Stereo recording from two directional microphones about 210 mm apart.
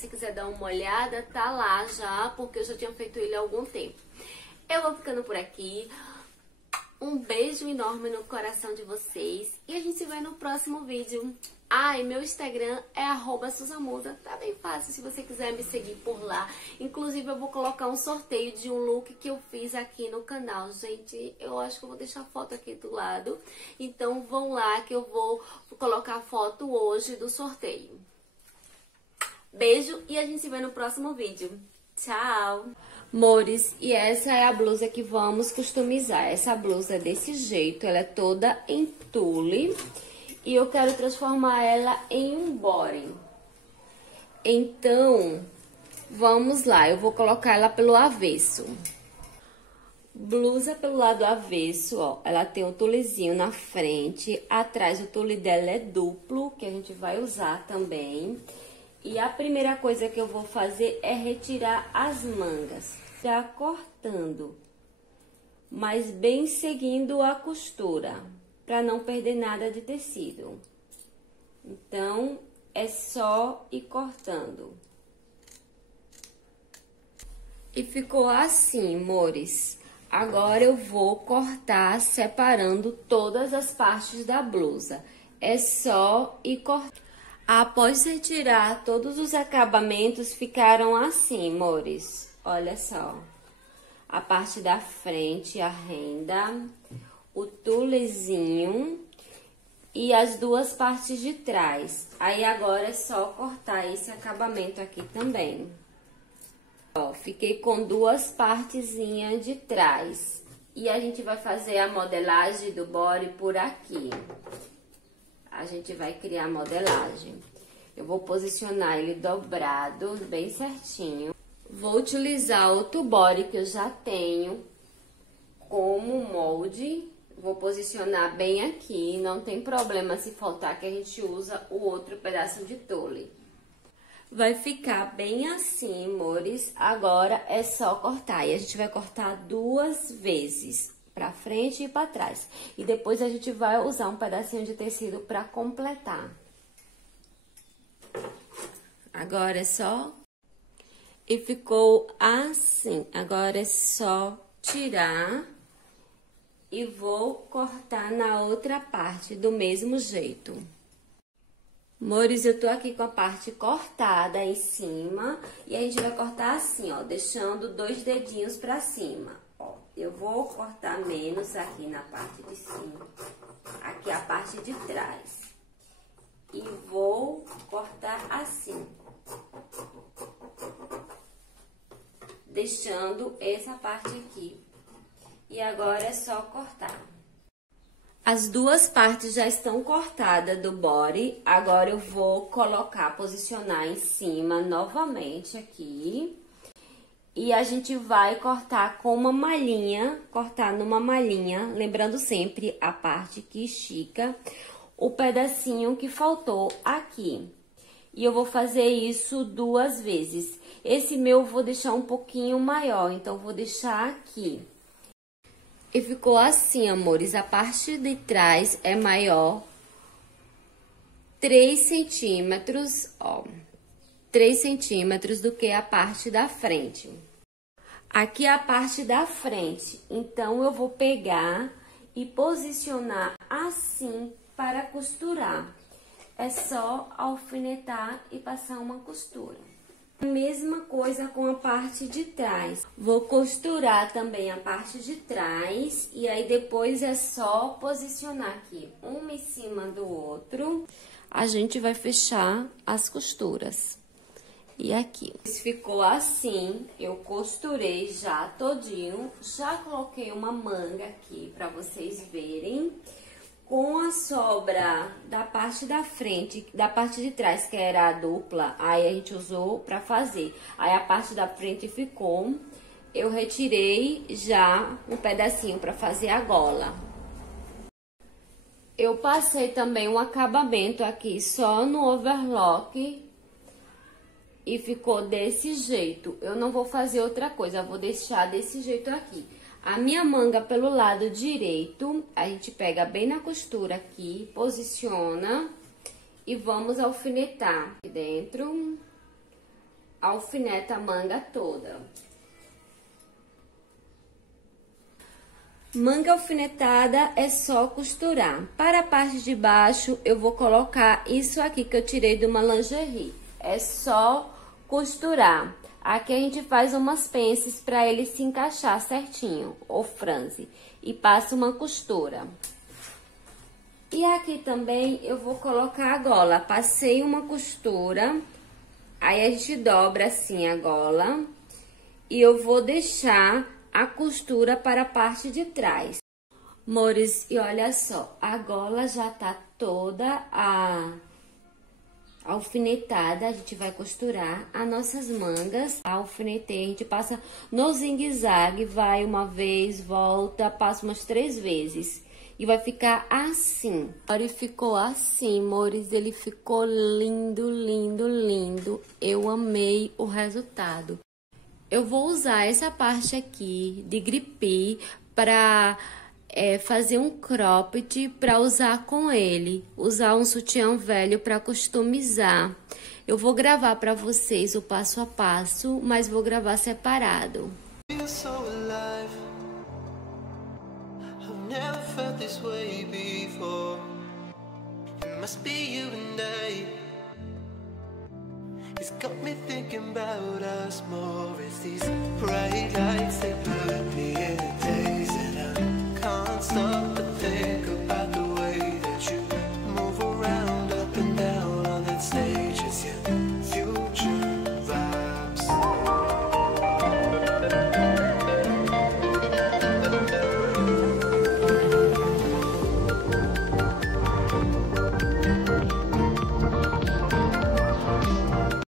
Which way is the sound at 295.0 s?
45° right (ahead or behind).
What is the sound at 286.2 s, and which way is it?
A woman's voice, 10° right (ahead or behind).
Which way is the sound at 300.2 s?
40° right (ahead or behind).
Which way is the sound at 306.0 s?
50° right (ahead or behind).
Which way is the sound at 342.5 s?
40° right (ahead or behind).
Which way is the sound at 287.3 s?
25° right (ahead or behind).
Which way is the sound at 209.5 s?
20° right (ahead or behind).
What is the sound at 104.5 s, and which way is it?
A woman's voice, 45° right (ahead or behind).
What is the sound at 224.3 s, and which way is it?
A woman's voice, 45° right (ahead or behind).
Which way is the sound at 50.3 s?
45° right (ahead or behind).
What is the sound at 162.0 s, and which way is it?
A woman's voice, 50° right (ahead or behind).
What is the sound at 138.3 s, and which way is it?
A woman's voice, 50° right (ahead or behind).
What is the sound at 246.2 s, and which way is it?
A woman's voice, 50° right (ahead or behind).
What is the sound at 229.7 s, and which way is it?
A woman's voice, 10° right (ahead or behind).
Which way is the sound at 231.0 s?
30° right (ahead or behind).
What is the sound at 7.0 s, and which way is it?
A woman's voice, 5° right (ahead or behind).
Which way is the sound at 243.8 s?
30° right (ahead or behind).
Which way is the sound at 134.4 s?
50° right (ahead or behind).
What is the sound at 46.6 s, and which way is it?
A woman's voice, 45° right (ahead or behind).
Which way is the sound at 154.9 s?
55° right (ahead or behind).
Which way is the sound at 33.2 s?
50° right (ahead or behind).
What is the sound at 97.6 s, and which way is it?
A woman's voice, 40° right (ahead or behind).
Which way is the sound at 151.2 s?
25° right (ahead or behind).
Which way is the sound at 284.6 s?
35° right (ahead or behind).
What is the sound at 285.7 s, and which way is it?
A woman's voice, 25° right (ahead or behind).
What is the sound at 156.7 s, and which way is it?
A woman's voice, 40° right (ahead or behind).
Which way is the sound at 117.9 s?
30° right (ahead or behind).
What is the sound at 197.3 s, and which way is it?
A woman's voice, 20° right (ahead or behind).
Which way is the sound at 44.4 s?
50° right (ahead or behind).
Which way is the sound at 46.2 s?
45° right (ahead or behind).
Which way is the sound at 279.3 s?
25° right (ahead or behind).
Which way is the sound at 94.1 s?
40° right (ahead or behind).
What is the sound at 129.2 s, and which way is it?
A woman's voice, 20° right (ahead or behind).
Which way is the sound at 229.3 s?
20° right (ahead or behind).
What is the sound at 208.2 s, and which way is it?
A woman's voice, 25° right (ahead or behind).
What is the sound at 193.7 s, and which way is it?
A woman's voice, 30° right (ahead or behind).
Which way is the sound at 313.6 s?
15° right (ahead or behind).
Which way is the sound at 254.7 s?
25° right (ahead or behind).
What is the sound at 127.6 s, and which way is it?
A woman's voice, 45° right (ahead or behind).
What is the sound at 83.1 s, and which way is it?
A woman's voice, 30° right (ahead or behind).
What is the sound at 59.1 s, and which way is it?
A woman's voice, 30° right (ahead or behind).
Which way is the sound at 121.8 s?
50° right (ahead or behind).